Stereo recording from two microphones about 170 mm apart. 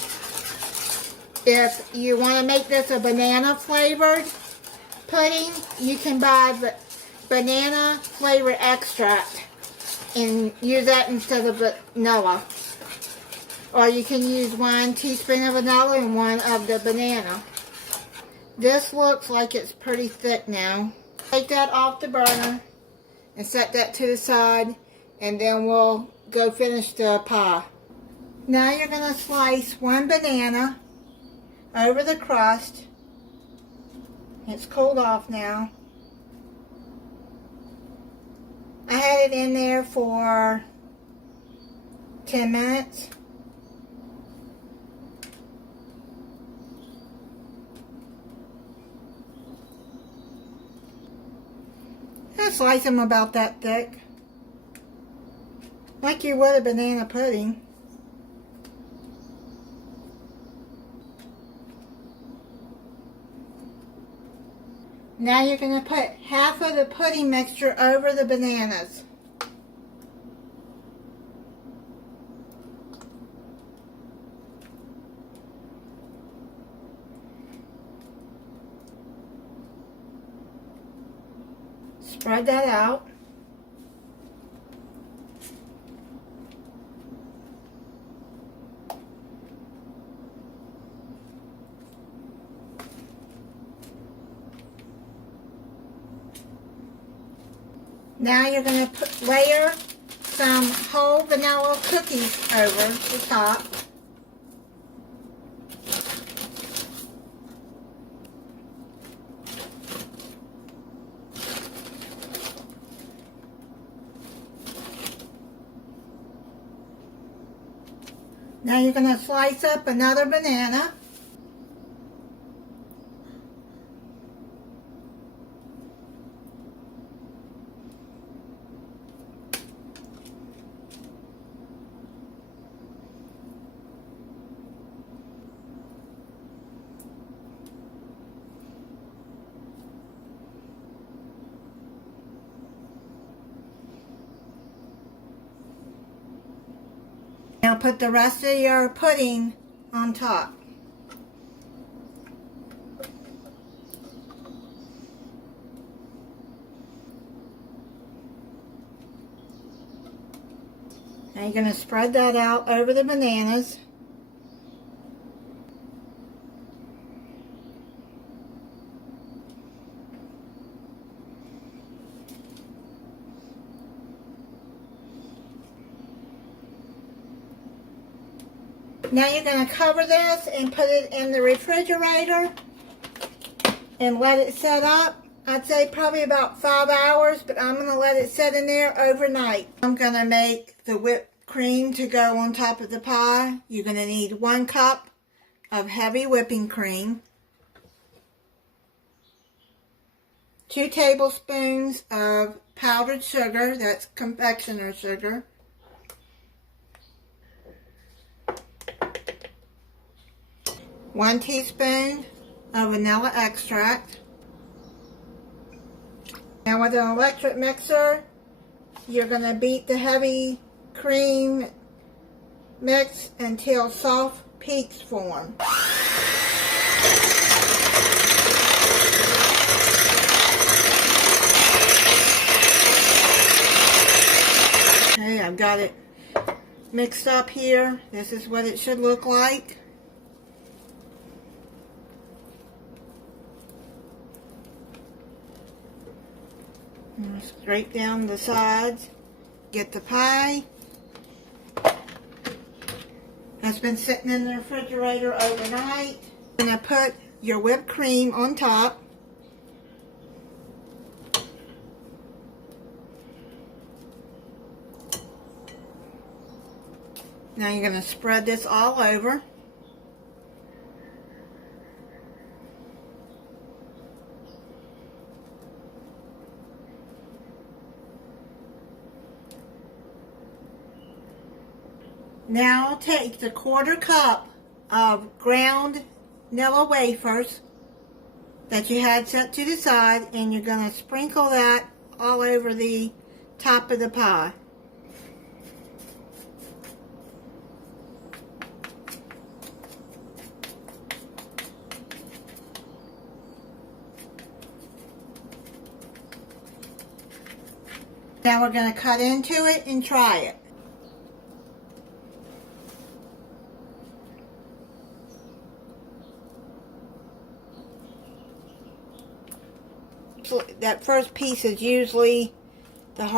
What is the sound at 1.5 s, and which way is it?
Speech, 55° right (ahead or behind).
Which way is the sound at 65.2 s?
30° right (ahead or behind).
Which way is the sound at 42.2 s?
50° right (ahead or behind).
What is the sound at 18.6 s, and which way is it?
Speech, 50° right (ahead or behind).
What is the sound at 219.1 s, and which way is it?
A woman's voice, 30° right (ahead or behind).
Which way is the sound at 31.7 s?
50° right (ahead or behind).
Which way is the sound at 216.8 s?
30° right (ahead or behind).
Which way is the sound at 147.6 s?
60° right (ahead or behind).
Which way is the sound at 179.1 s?
60° right (ahead or behind).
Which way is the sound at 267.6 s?
60° right (ahead or behind).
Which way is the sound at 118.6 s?
55° right (ahead or behind).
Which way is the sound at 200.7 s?
30° right (ahead or behind).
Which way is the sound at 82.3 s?
55° right (ahead or behind).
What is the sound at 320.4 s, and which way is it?
Speech, 45° right (ahead or behind).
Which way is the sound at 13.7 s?
50° right (ahead or behind).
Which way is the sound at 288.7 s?
60° right (ahead or behind).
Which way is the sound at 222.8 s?
30° right (ahead or behind).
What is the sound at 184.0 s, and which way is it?
A woman's voice, 40° right (ahead or behind).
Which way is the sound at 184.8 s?
40° right (ahead or behind).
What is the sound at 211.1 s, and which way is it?
A woman's voice, 40° right (ahead or behind).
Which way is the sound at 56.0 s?
50° right (ahead or behind).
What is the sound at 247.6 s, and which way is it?
Speech, 50° right (ahead or behind).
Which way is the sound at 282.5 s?
60° right (ahead or behind).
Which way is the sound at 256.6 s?
55° right (ahead or behind).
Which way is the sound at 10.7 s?
50° right (ahead or behind).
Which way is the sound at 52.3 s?
55° right (ahead or behind).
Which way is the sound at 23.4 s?
60° right (ahead or behind).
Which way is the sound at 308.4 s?
60° right (ahead or behind).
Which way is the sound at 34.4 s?
50° right (ahead or behind).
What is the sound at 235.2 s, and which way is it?
Cutlery, 60° right (ahead or behind).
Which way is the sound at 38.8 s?
50° right (ahead or behind).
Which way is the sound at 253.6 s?
65° right (ahead or behind).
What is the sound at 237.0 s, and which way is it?
Speech, 55° right (ahead or behind).